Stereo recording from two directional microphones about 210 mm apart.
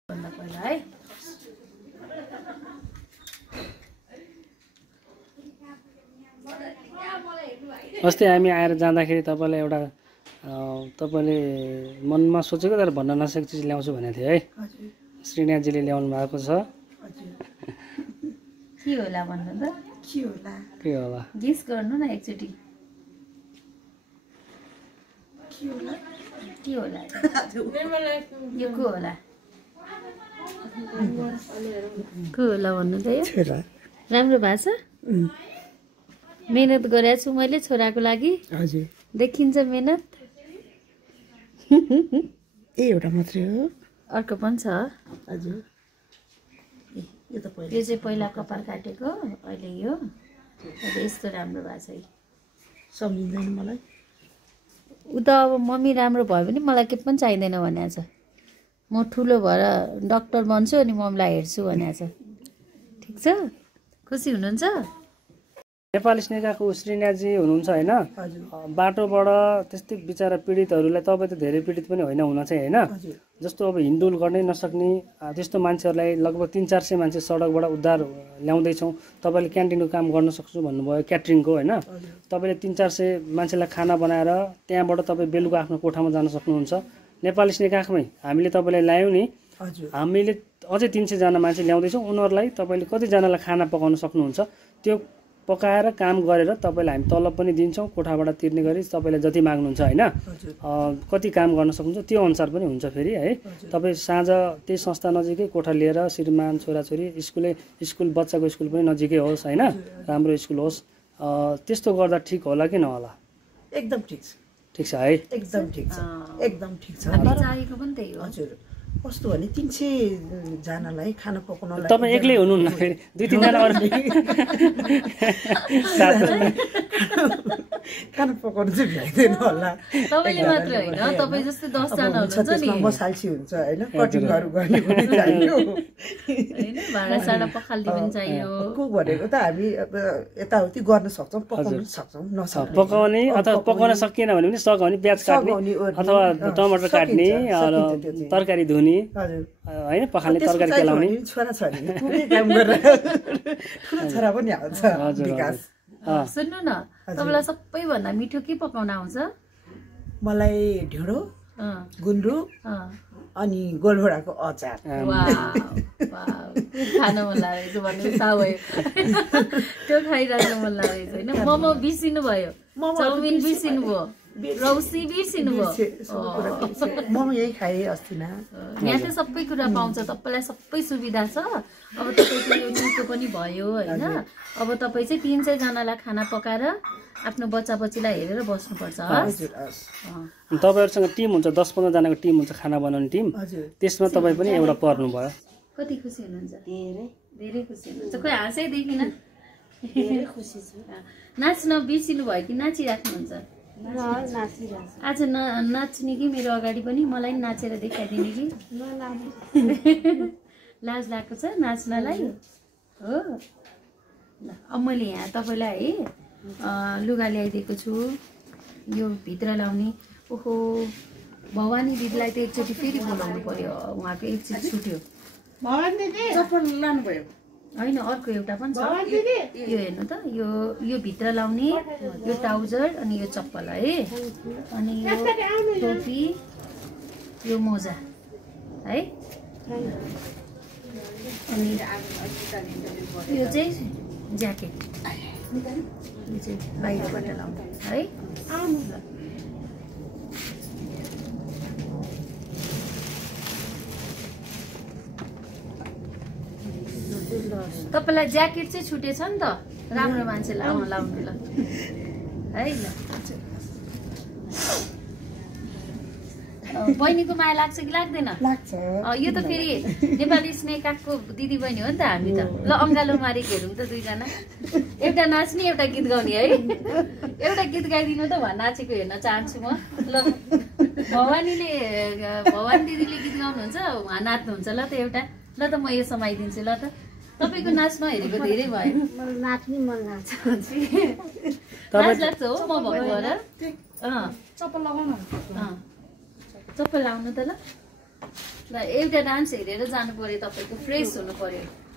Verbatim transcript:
भन्दा पहिला है अस्ति हामी आएर जाँदाखेरि तपाईलाई एउटा तपाईले मनमा सोचेको तर भन्न नसकेको चिज ल्याउँछु भनेको थिए है हजुर श्रीनाथजीले ल्याउनु भएको छ के होला भन्नु त के होला के होला गेस गर्नु न एकचोटी के होला के होला यो को होला को होला भन्नु त यो छोरा राम्रो भाषा मेहनत गरेछु मैले छोराको लागि हजुर देखिन्छ मेहनत ए एउटा मात्रै हो अर्को पनि छ हजुर यो त पहिला यो चाहिँ पहिला कपाल काटेको अहिले यो अहिले यस्तो राम्रो भएको छ सम्झिँदैन मलाई उ त अब मम्मी राम्रो भयो भने मलाई के पनि चाहिँदैन भनेको छ म ठुलो भएर डाक्टर बन्छु अनि मम्मीलाई हेर्छु भनेको छ ठिक छ खुसी हुनुहुन्छ नेपाल स्नेकाको श्रीनाथजी हुनुहुन्छ हैन बाटोबाट त्यस्तै बिचारा पीडितहरूलाई तपाईँ त धेरै पीडित पनि होइन हुन चाहिँ हैन जस्तो अब हिँडडुल गर्नै नसक्ने त्यस्तो मान्छेहरूलाई लगभग तीन चार सय मान्छे सडकबाट उद्धार ल्याउँदैछौँ तपाईँले क्यान्टिनको काम गर्न सक्छु भन्नुभयो क्याटरिङको हैन तपाईँले तीन चार सय मान्छेलाई खाना बनाएर त्यहाँबाट तपाईँ बेलुका आफ्नो कोठामा जान सक्नुहुन्छ नेपाल स्नेकामै हामीले तपाईँलाई ल्यायौँ नि हामीले अझै तीन सय जना मान्छे ल्याउँदैछौँ उनीहरूलाई तपाईँले कतिजनालाई खाना पकाउन सक्नुहुन्छ त्यो पकाएर काम गरेर तपाईलाई हामी तलब पनि दिन्छौँ कोठाबाट तिर्ने गरी तपाईले जति माग्नुहुन्छ हैन कति काम गर्न सक्नुहुन्छ त्यो अनुसार पनि हुन्छ फेरि है तपाईँ साँझ त्यही संस्था नजिकै कोठा लिएर श्रीमान छोराछोरी स्कुलै स्कुल बच्चाको स्कुल पनि नजिकै होस् हैन राम्रो स्कुल होस् त्यस्तो गर्दा ठिक होला कि नहोला एकदम ठिक छ ठिक छ है एकदम ठिक छ एकदम ठिक छ हामी चाहेको पनि त्यही हो हजुर कस्तो भने तीन सय जनालाई खाना पकाउनलाई तपाईँ एक्लै हुनुहुन्न फेरि दुई तीन जना अरू खाना पकाउन चाहिँ भ्याइदैन होला तपाईले मात्र हैन तपाई जस्तै दस जना हुनुहुन्छ नि म साल्सी हुन्छ हैन कटिङहरु गर्ने पनि चाहियो हैन भाडा साडा पखाल्दी पनि चाहियो को भनेको त हामी यताउति गर्न सक्छौं पकाउन सक्छौं नसक्ने पकाउने अथवा पकाउन सकिएन भने पनि सघाउने प्याज काट्ने अथवा टमाटर काट्ने तरकारी धुने हजुर हैन पखाल्ने तरकारी केलाउने छोरा छोरी कुनै काम गरेर ठुलो छोरा पनि आउँछ विकास सुन्नु न तपाईलाई सबै भन्दा मिठो के पकाउन आउँछ मलाई ढिँडो गुन्द्रुक अनि गोलभेडाको अचार खान मन लागेको भन्ने थाहा भयो त्यो खाइराख्न मन लागेको होइन मोमो बिर्सिनु भयो चाउमिन बिर्सिनु भयो रौसी बिर्सिनु भयो मोमो यही खाए अस्ति न यहाँ त सबै कुरा पाउँछ तपाईलाई सबै सुविधा छ अब तपाईको यो निको पनि भयो हैन अब तपाई चाहिँ तीन सय जनालाई खाना पकाएर आफ्नो बच्चा बच्चीलाई हेरेर बस्नु पर्छ हजुर तपाईहरुसँग टिम हुन्छ दस पन्ध्र जनाको टिम हुन्छ खाना बनाउने टिम त्यसमा तपाई पनि एउटा पर्नु भयो कति खुसी हुनुहुन्छ धेरै धेरै खुसी हुनुहुन्छ खोइ हाँसै देखिन धेरै खुसी छु नाच्न बिर्सिनु भयो कि नाचिराख्नुहुन्छ आज नाच्ने कि मेरो अगाडि पनि मलाई नाचेर देखाइदिने कि लाज लाग्छ नाच्नलाई हो ल अब मैले यहाँ तपाईलाई है लुगा ल्याइदिएको छु यो भित्र लाउने ओहो भवानी दिदीलाई त एकचोटि फेरि बोलाउनु पर्यो उहाँको एकचोटि छुट्यो भवानी दिदी चप्पल लानु भयो हैन अर्को एउटा पनि छ यो हेर्नु त यो यो भित्र लाउने यो ट्राउजर अनि यो चप्पल है अनि यो टोपी यो मोजा है अनि यो चाहिँ ज्याकेट यो चाहिँ बाहिरबाट लाउने है तपाईलाई ज्याकेट चाहिँ छुटेछ नि त राम्रो मान्छेलाई आउन लाउनु ल है ल बहिनीको माया लाग्छ कि लाग्दैन लाग्छ यो त फेरि नेपाली स्नेकाको दिदी बहिनी हो नि त हामी त ल अंगालो मारी हेरौँ त दुई जना एउटा नाच्ने एउटा गीत गाउने है एउटा गीत गाइदिनु त भन्न नाचेको हेर्न चाहन्छु म ल भवानीले भवानी दिदीले गीत गाउनुहुन्छ उहाँ नाच्नुहुन्छ ल त एउटा ल त म यो समाइदिन्छु ल त तपाईको नाच्न हेरेको धेरै भयो मलाई नाच्नै मन लाग्छ लाज लाग्छ हो म भएको भएर अ चप्पल लगाउनु अ चप्पल लाउनु त ल ल एउटा डान्स हेरेर जानु पर्यो तपाईको फ्रेश हुनु पर्यो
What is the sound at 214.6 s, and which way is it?
Speech, 5° left (ahead or behind).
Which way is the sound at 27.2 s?
50° left (ahead or behind).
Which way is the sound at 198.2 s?
5° left (ahead or behind).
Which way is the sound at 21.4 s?
10° left (ahead or behind).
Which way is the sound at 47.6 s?
5° left (ahead or behind).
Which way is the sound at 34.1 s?
30° right (ahead or behind).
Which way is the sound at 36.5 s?
25° right (ahead or behind).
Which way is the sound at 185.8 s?
15° left (ahead or behind).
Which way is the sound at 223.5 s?
10° left (ahead or behind).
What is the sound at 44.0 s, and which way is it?
A woman's voice, 10° right (ahead or behind).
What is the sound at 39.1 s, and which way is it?
A woman's voice, 20° right (ahead or behind).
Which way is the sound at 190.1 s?
Centre (ahead or behind).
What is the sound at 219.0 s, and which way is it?
Speech, 15° left (ahead or behind).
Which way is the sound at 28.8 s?
10° left (ahead or behind).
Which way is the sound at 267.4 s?
10° left (ahead or behind).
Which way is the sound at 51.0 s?
10° left (ahead or behind).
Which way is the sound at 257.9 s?
10° left (ahead or behind).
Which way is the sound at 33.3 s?
45° right (ahead or behind).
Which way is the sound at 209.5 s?
5° left (ahead or behind).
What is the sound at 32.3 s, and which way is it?
Speech, 10° right (ahead or behind).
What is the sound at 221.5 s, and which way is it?
Speech, 20° left (ahead or behind).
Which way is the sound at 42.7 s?
45° right (ahead or behind).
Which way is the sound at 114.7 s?
Centre (ahead or behind).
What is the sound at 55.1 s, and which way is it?
A woman's voice, 5° right (ahead or behind).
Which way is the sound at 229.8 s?
10° left (ahead or behind).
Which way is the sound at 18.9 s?
15° left (ahead or behind).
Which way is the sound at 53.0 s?
5° right (ahead or behind).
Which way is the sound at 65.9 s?
Centre (ahead or behind).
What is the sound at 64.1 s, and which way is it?
Speech, centre (ahead or behind).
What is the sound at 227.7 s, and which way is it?
Speech, 10° left (ahead or behind).